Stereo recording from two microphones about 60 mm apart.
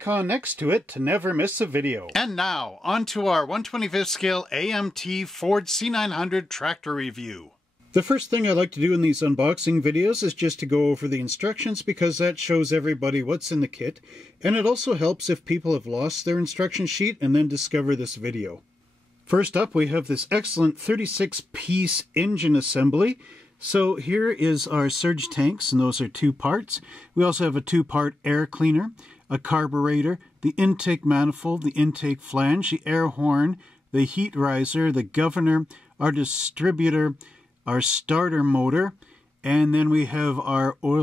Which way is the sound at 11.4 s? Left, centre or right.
Right.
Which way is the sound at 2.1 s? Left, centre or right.
Centre.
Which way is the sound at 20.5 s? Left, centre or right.
Centre.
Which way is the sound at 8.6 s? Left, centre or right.
Centre.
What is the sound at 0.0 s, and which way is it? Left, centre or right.
Speech, right.